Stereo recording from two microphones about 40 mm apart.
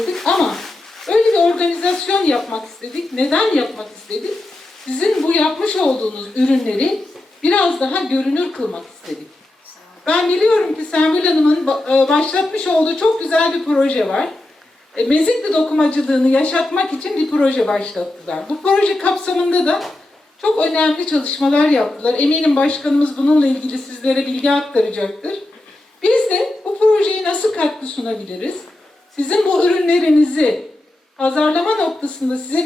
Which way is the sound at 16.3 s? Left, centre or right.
Left.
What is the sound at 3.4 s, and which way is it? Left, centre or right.
A woman's voice, centre.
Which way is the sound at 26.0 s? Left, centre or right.
Left.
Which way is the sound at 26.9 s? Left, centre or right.
Left.